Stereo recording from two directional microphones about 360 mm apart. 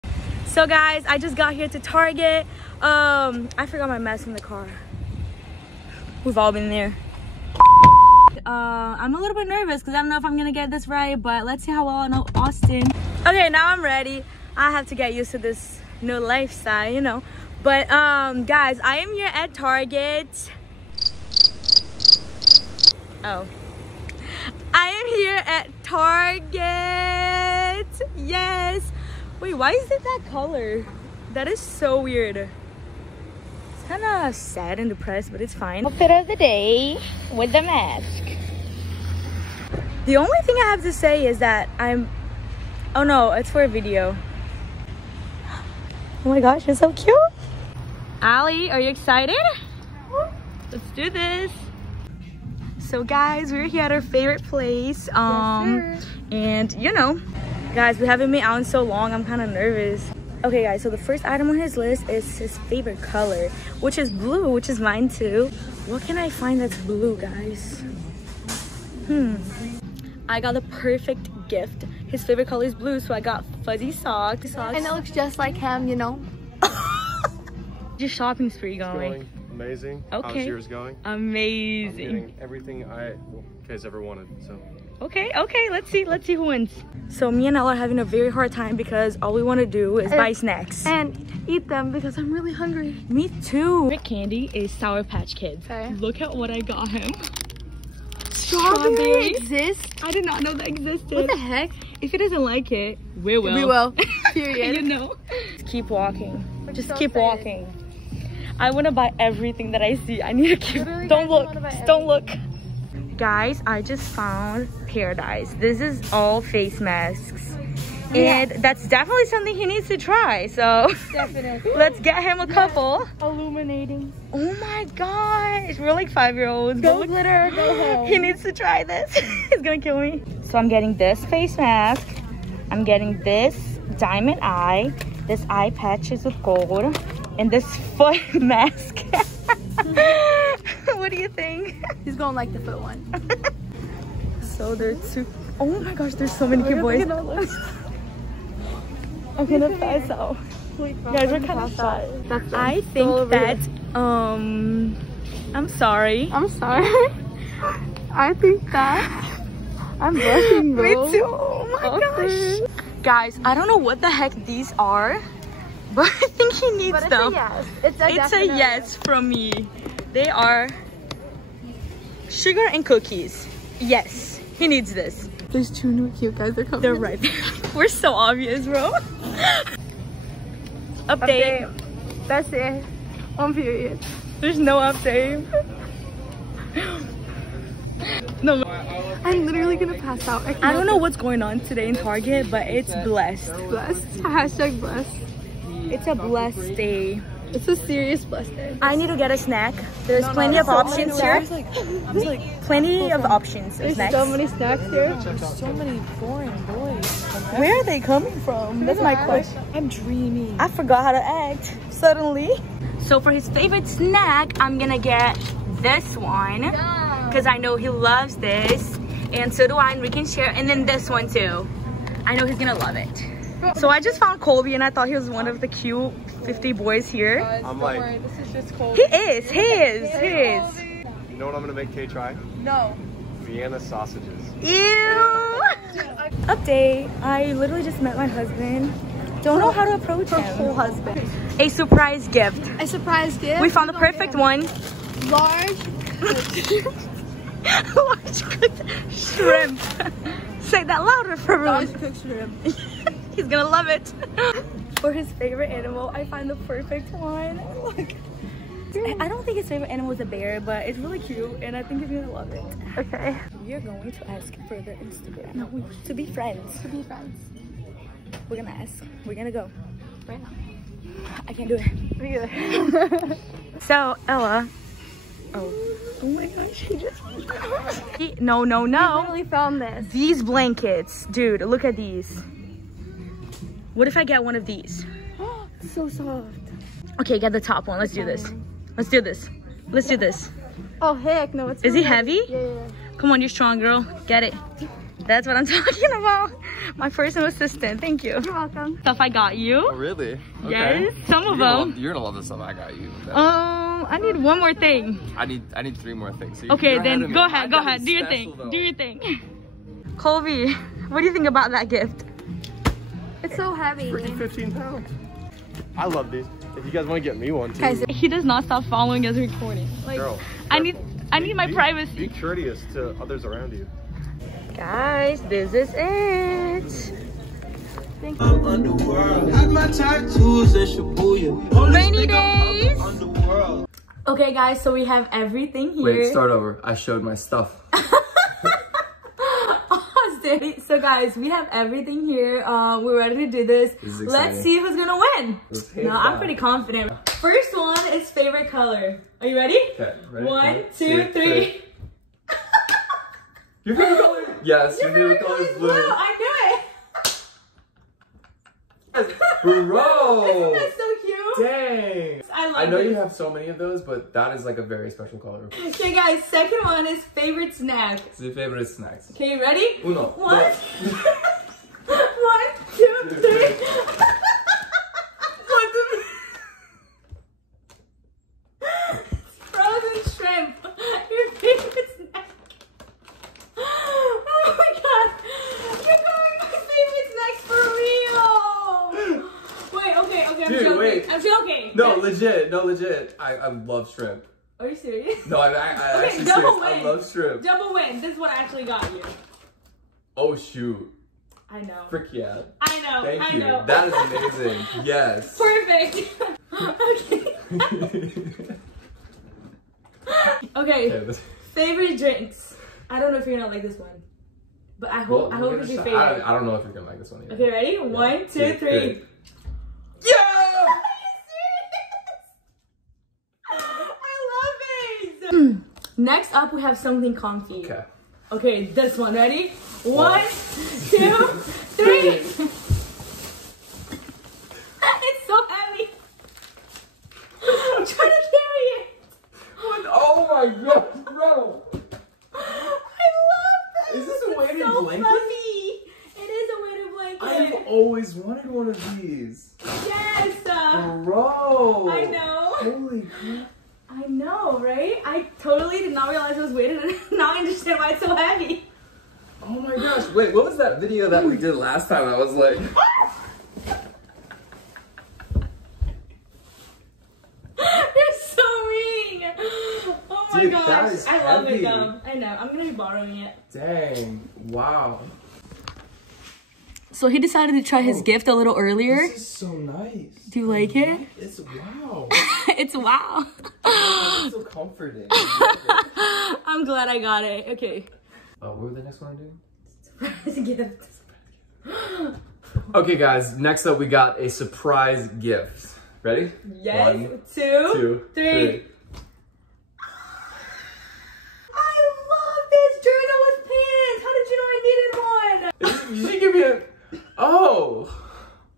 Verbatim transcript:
So guys, I just got here to Target. Um, I forgot my mask in the car. We've all been there. Uh, I'm a little bit nervous because I don't know if I'm gonna get this right, but let's see how well I know Austin. Okay, now I'm ready. I have to get used to this new lifestyle, you know. But um, guys, I am here at Target. Oh. I am here at Target. Yes. Wait, why is it that color? That is so weird. It's kind of sad and depressed, but it's fine. Outfit of the day with the mask. The only thing I have to say is that I'm... Oh no, it's for a video. Oh my gosh, you're so cute. Allie, are you excited? Let's do this. So guys, we're here at our favorite place. Um, yes, and you know, guys, we haven't been out in so long. I'm kind of nervous. Okay guys, so the first item on his list is his favorite color, which is blue, which is mine too. What can I find that's blue, guys? Hmm. I got the perfect gift. His favorite color is blue, so I got fuzzy socks. socks. And it looks just like him, you know. Your shopping spree going? going amazing. Okay. How's yours going? Amazing. I'm getting everything I guys ever wanted. So. Okay, okay. Let's see. Let's see who wins. So me and Ella are having a very hard time because all we want to do is and, buy snacks and eat them because I'm really hungry. Me too. Favorite candy is Sour Patch Kids. Okay. Look at what I got him. Strawberry, Strawberry exists? I did not know that existed. What the heck? If he doesn't like it, we will. We will. Period. You know. Just keep walking. I'm Just so keep excited. walking. I want to buy everything that I see. I need to keep. Literally don't look. Just don't look. Guys, I just found Paradise. This is all face masks. Yeah. And that's definitely something he needs to try. So definitely. Let's get him a yes. couple. Illuminating. Oh my gosh. We're like five-year-olds. Go glitter, go home. He needs to try this. He's gonna kill me. So I'm getting this face mask. I'm getting this diamond eye. This eye patches with gold. And this foot mask. What do you think? He's going like the foot one. So there's two. Oh my gosh, there's so many cute boys. I'm gonna pass out. Guys, we're kind of shy. That's I think so that um I'm sorry. I'm sorry. I think that I'm blushing, bro. Me too. Oh my okay. gosh. Guys, I don't know what the heck these are, but I think he needs but it's them. A yes. It's a, it's a yes from me. They are sugar and cookies. Yes, he needs this. There's two new cute guys that are coming. They're right there. We're so obvious, bro. Update. update. That's it. On period. There's no update. No. I'm literally gonna pass out. I, I don't know what's going on today in Target, but it's blessed. Blessed. Hashtag blessed. It's a blessed day. It's a serious blessed day. I need to get a snack. There's no, plenty no, of so options here. Like, like, plenty of options. There's snacks. so many snacks here. There's so many foreign boys. Where are they coming from? That's my question. I'm dreaming. I forgot how to act suddenly. So for his favorite snack, I'm gonna get this one because I know he loves this, and so do I, and we can share. And then this one too. I know he's gonna love it. So I just found Colby, and I thought he was one of the cute fifty boys here. I'm like, worry, this is just Colby. He is, he is, he is. You know what I'm gonna make Kay try? No. Vienna sausages. Ew. Update. I literally just met my husband. Don't know how to approach Her him. Whole husband. A surprise gift. A surprise gift. We found the perfect one. Large. Large cooked shrimp. Say that louder for everyone. Large cooked shrimp. He's gonna love it. For his favorite animal, I find the perfect one. Look. I don't think his favorite animal is a bear, but it's really cute, and I think he's gonna love it. Okay. We are going to ask for their Instagram. No, to be friends. To be friends. We're gonna ask. We're gonna go right now. I can't do it. Me either. So Ella. Oh. Oh my gosh, he just. he, no, no, no. He literally found this. These blankets, dude. Look at these. What if I get one of these? So soft. Okay, get the top one. Let's do this. Let's do this. Let's do this. Oh heck no! It's. Is he heavy? Yeah, yeah. Come on, you're strong, girl. Get it. That's what I'm talking about. My personal assistant. Thank you. You're welcome. Stuff I got you. Oh, really? Okay. Yes. Some of you're them. Love, you're gonna love the stuff I got you. Um, I need one more thing. I need I need three more things. So okay, then go ahead. Go ahead. Do your thing. Though. Do your thing. Colby, what do you think about that gift? It's so heavy. Freaking fifteen pounds. I love these. If you guys want to get me one too. Guys, he does not stop following us recording. Like, girl, I need I need be, my be, privacy. Be courteous to others around you. Guys, this is it. Thank you. Rainy days. Okay, guys, so we have everything here. Wait, start over. I showed my stuff. So guys, we have everything here. Uh, we're ready to do this. this Let's see who's gonna win. No, I'm pretty confident. First one is favorite color. Are you ready? Okay, ready? One, one two, two, three. Your favorite color? Yes, your, your favorite, favorite color is blue. blue. I knew it. Bro! Isn't that so cute? Dang! I love I know this. You have so many of those, but that is like a very special color. Okay, guys, second one is favorite snack. It's your favorite snacks. Okay, you ready? Uno. One. One, two, two three. What the? Frozen shrimp. Your favorite snack. Oh my god. You're going my favorite snacks for real. Wait, okay, okay, I'm Dude, joking. Wait. I'm joking. No, yeah. legit, no, legit. I, I love shrimp. Are you serious? No, I, I, I okay, actually double serious. Win. I love shrimp. Double win. This is what I actually got you. Oh, shoot. I know. Frick yeah. I know, Thank I you. know. That is amazing. Yes. Perfect. Okay. Okay, favorite drinks. I don't know if you're gonna like this one. But I hope, well, I hope it's your favorite. I, I don't know if you're gonna like this one either. Okay, ready? Yeah. One, two, yeah, three. Good. Yeah! Are you serious? I love it! Next up, we have something comfy. Okay. Okay, this one. Ready? One, two, three. It's so heavy. I'm trying to carry it. What? Oh my god, bro. I love this. Is this a weighted so blanket? Fluffy. It is a weighted blanket. I have always wanted one of these. Yes. Uh, bro. I know. Holy crap. I know, right? I totally did not realize it was weighted, and now I understand why it's so heavy. Oh my gosh, wait, what was that video that we did last time? I was like... You're so mean! Oh my Dude, gosh, that is I love heavy. it though. I know, I'm gonna be borrowing it. Dang, wow. So he decided to try his oh, gift a little earlier. This is so nice. Do you like it? It's wow. It's wow. It's so comforting. I'm glad I got it. Okay. Uh, what were the next one doing? Surprise gift. Okay, guys. Next up, we got a surprise gift. Ready? Yes. One, two, two, three. three. I love this journal with pins. How did you know I needed one? You should give me a. Oh.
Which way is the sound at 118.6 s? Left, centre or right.
Centre.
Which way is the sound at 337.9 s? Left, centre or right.
Centre.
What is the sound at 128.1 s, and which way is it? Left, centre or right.
A woman's voice, centre.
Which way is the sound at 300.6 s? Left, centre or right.
Centre.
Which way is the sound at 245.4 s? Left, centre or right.
Centre.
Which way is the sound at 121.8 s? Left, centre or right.
Centre.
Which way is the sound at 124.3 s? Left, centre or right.
Centre.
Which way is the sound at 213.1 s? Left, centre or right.
Centre.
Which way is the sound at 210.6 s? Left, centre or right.
Centre.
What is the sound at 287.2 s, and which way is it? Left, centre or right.
A woman's voice, centre.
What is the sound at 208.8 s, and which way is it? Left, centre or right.
A woman's voice, right.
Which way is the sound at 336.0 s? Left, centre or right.
Centre.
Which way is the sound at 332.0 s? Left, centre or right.
Centre.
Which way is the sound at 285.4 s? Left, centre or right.
Centre.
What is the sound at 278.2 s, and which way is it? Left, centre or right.
A woman's voice, centre.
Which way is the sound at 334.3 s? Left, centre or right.
Centre.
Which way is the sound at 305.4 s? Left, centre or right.
Centre.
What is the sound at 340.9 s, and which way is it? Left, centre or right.
A woman's voice, centre.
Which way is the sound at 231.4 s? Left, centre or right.
Centre.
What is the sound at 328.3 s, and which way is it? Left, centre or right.
Speech, left.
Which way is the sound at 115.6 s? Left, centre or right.
Centre.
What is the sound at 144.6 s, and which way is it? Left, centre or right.
Speech, centre.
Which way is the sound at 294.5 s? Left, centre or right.
Centre.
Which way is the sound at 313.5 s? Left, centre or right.
Centre.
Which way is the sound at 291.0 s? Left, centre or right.
Centre.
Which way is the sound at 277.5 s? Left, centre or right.
Centre.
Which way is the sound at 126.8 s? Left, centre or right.
Left.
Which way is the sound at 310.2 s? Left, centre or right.
Centre.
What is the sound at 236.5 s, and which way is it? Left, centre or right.
Speech, centre.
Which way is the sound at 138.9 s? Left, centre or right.
Centre.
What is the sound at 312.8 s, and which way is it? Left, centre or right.
Music, centre.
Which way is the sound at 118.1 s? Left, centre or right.
Left.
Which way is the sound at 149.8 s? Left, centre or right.
Centre.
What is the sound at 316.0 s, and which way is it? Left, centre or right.
Speech, centre.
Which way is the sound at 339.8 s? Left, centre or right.
Centre.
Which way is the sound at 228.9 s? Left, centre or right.
Centre.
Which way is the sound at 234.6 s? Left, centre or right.
Centre.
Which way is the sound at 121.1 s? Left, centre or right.
Left.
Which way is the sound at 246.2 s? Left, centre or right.
Centre.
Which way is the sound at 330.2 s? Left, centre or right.
Centre.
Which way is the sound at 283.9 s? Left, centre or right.
Centre.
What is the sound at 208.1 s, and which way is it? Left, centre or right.
Speech, centre.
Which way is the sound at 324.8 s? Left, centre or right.
Centre.